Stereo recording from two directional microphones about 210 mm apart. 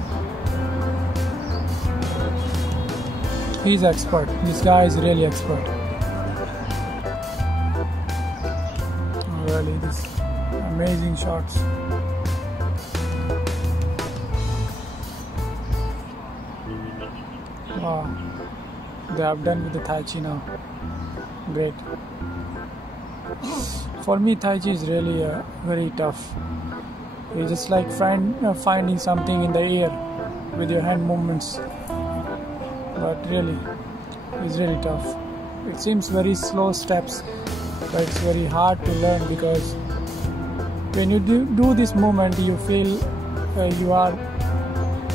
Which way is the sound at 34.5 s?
15° right (ahead or behind).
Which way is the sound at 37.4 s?
Centre (ahead or behind).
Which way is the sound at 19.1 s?
15° right (ahead or behind).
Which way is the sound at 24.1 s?
20° right (ahead or behind).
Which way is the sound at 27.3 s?
20° right (ahead or behind).